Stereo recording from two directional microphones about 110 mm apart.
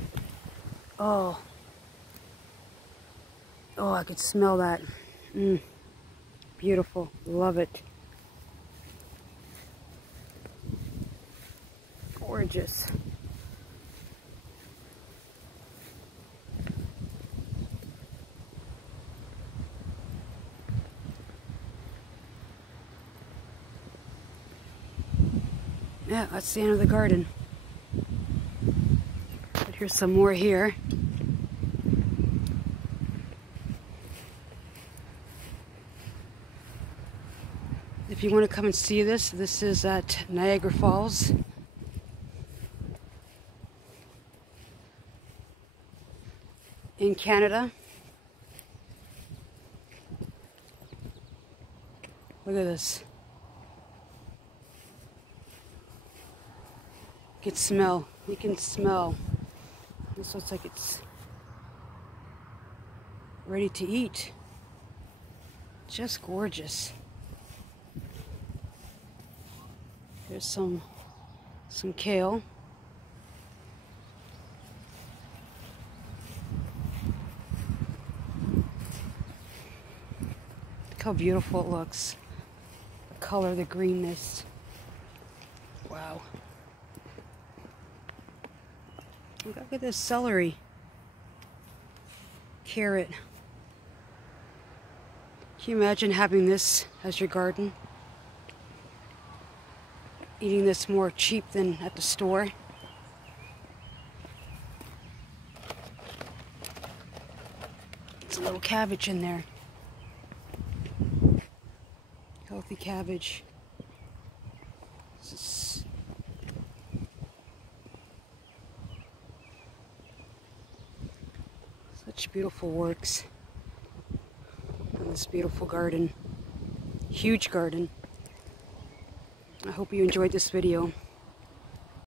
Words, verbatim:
Oh. Oh, I could smell that. Mm. Beautiful. Love it. Gorgeous. Yeah, that's the end of the garden. But here's some more here. If you want to come and see this, this is at Niagara Falls. In Canada. Look at this. You can smell. You can smell. This looks like it's ready to eat. Just gorgeous. Here's some some kale. Look how beautiful it looks. The color, the greenness. Wow. Look at this celery. Carrot. Can you imagine having this as your garden? Eating this more cheap than at the store. There's a little cabbage in there. Healthy cabbage. This is such beautiful works in this beautiful garden. Huge garden. I hope you enjoyed this video.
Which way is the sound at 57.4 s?
5° right (ahead or behind).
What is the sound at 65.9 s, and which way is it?
Vehicle, centre (ahead or behind).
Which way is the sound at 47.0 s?
15° right (ahead or behind).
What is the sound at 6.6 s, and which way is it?
Speech, 10° left (ahead or behind).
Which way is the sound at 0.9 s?
20° left (ahead or behind).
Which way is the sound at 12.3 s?
25° right (ahead or behind).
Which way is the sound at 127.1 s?
5° right (ahead or behind).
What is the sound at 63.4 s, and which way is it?
Speech, 10° right (ahead or behind).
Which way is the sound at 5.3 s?
10° left (ahead or behind).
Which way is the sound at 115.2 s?
5° right (ahead or behind).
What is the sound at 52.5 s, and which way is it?
Speech, 5° right (ahead or behind).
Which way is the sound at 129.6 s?
15° right (ahead or behind).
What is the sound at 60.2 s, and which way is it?
Speech, 15° right (ahead or behind).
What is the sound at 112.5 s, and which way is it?
Speech, centre (ahead or behind).